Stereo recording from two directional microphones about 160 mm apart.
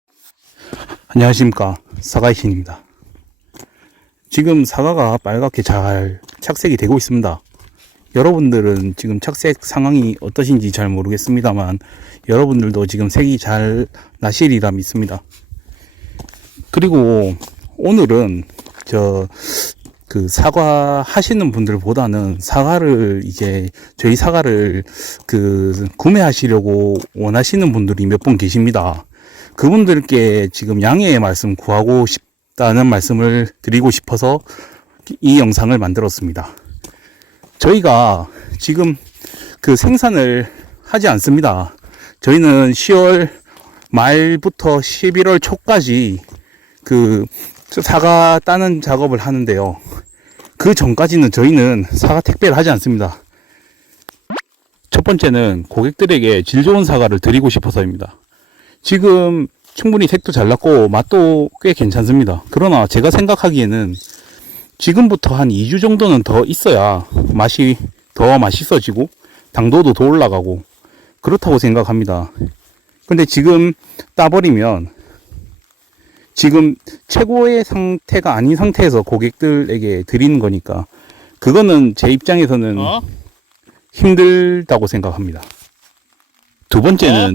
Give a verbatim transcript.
안녕하십니까, 사과의 신입니다. 지금 사과가 빨갛게 잘 착색이 되고 있습니다. 여러분들은 지금 착색 상황이 어떠신지 잘 모르겠습니다만 여러분들도 지금 색이 잘 나시리라 믿습니다. 그리고 오늘은 저 그 사과 하시는 분들보다는 사과를 이제 저희 사과를 그 구매하시려고 원하시는 분들이 몇 분 계십니다. 그분들께 지금 양해의 말씀 구하고 싶다는 말씀을 드리고 싶어서 이 영상을 만들었습니다. 저희가 지금 그 생산을 하지 않습니다. 저희는 시월 말부터 십일월 초까지 그 사과 따는 작업을 하는데요. 그 전까지는 저희는 사과 택배를 하지 않습니다. 첫 번째는 고객들에게 질 좋은 사과를 드리고 싶어서입니다. 지금 충분히 색도 잘 났고 맛도 꽤 괜찮습니다. 그러나 제가 생각하기에는 지금부터 한 이 주 정도는 더 있어야 맛이 더 맛있어지고 당도도 더 올라가고 그렇다고 생각합니다. 근데 지금 따버리면 지금 최고의 상태가 아닌 상태에서 고객들에게 드리는 거니까 그거는 제 입장에서는 어? 힘들다고 생각합니다. 두 번째는 어?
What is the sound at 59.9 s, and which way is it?
Speech, 30° right (ahead or behind).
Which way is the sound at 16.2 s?
45° right (ahead or behind).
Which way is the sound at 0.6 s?
35° right (ahead or behind).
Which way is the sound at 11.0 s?
25° right (ahead or behind).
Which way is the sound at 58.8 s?
20° right (ahead or behind).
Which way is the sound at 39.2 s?
35° right (ahead or behind).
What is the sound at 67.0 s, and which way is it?
Speech, 20° right (ahead or behind).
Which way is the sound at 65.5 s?
30° right (ahead or behind).